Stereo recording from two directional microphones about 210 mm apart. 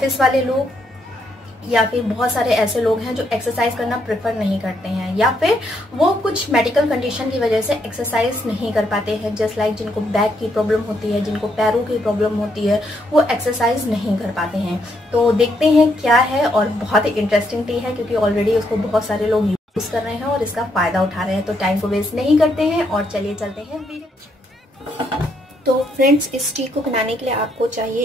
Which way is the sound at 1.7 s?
Centre (ahead or behind).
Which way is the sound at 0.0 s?
Centre (ahead or behind).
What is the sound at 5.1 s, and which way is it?
A woman's voice, centre (ahead or behind).